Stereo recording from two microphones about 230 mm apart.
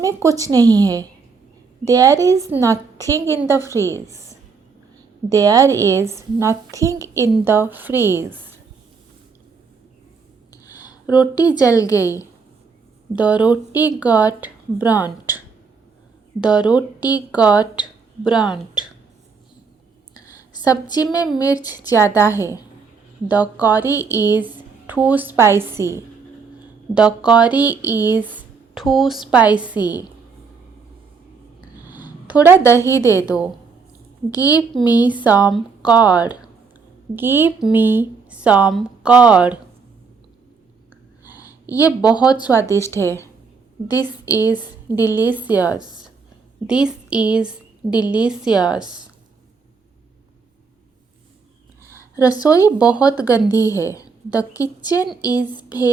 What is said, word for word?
में कुछ नहीं है। There is nothing in the fridge. There is nothing in the fridge. रोटी जल गई। The roti got burnt। The roti got burnt। सब्जी में मिर्च ज़्यादा है। द करी इज़ टू स्पाइसी। द करी इज़ टू स्पाइसी। थोड़ा दही दे दो। गिव मी सम कर्ड। गिव मी सम कर्ड। ये बहुत स्वादिष्ट है। This is delicious. This is delicious. रसोई बहुत गंदी है। The kitchen is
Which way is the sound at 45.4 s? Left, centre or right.
Centre.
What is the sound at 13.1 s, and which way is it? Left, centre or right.
A woman's voice, centre.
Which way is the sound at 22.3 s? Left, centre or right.
Centre.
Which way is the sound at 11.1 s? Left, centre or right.
Centre.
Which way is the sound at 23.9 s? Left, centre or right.
Centre.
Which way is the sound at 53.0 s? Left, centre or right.
Centre.